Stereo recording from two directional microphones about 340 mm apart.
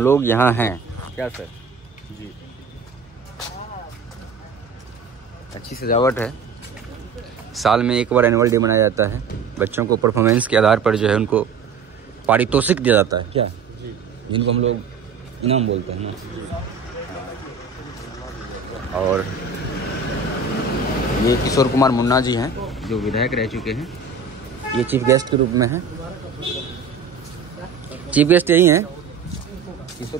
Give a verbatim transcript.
लोग यहाँ हैं क्या सर? जी, अच्छी सजावट है। साल में एक बार एनुअल डे मनाया जाता है। बच्चों को परफॉर्मेंस के आधार पर जो है उनको पारितोषिक दिया जाता है क्या जी, जिनको हम लोग इनाम बोलते हैं ना। और ये किशोर कुमार मुन्ना जी हैं जो विधायक रह चुके हैं। ये चीफ गेस्ट के रूप में हैं। चीफ गेस्ट यही हैं।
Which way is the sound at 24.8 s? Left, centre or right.
Centre.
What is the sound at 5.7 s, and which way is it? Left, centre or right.
Speech, left.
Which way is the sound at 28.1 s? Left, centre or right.
Centre.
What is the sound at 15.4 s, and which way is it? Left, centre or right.
A man's voice, centre.